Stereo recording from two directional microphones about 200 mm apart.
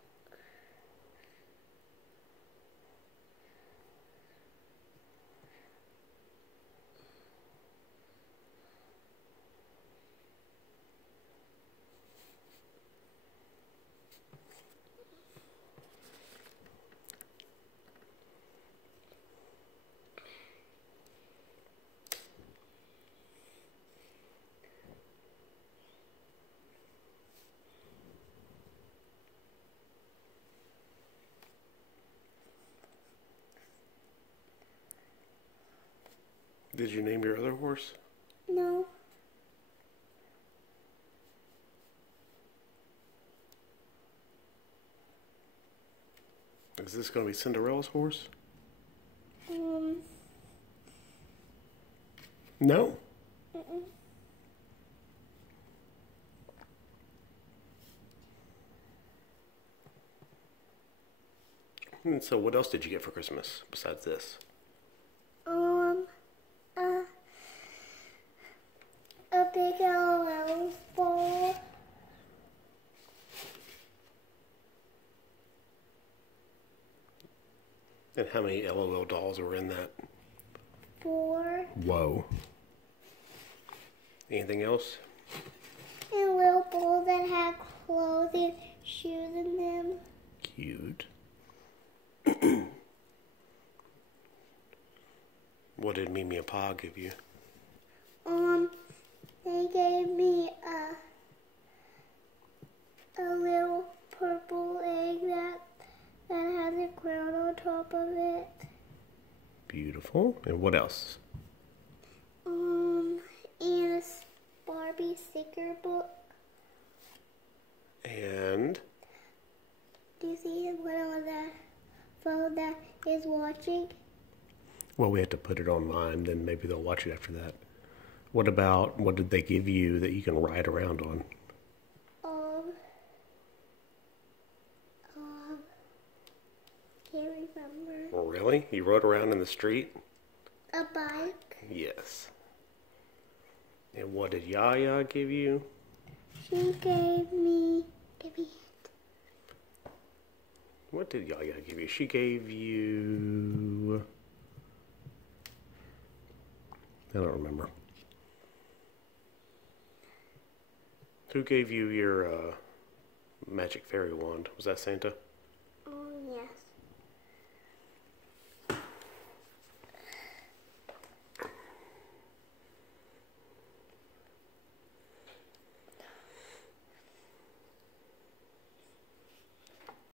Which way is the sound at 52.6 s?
40° left (ahead or behind).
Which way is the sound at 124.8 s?
40° left (ahead or behind).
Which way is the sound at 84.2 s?
50° left (ahead or behind).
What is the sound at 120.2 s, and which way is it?
Child singing, 15° right (ahead or behind).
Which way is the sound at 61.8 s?
55° left (ahead or behind).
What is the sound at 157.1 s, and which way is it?
Speech, 50° left (ahead or behind).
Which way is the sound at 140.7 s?
15° right (ahead or behind).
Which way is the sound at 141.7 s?
50° left (ahead or behind).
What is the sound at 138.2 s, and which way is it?
Speech, 50° left (ahead or behind).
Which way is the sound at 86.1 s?
20° right (ahead or behind).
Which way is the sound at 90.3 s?
50° left (ahead or behind).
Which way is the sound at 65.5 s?
5° right (ahead or behind).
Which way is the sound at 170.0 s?
Centre (ahead or behind).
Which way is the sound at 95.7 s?
40° left (ahead or behind).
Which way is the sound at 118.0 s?
40° left (ahead or behind).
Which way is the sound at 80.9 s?
10° right (ahead or behind).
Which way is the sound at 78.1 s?
55° left (ahead or behind).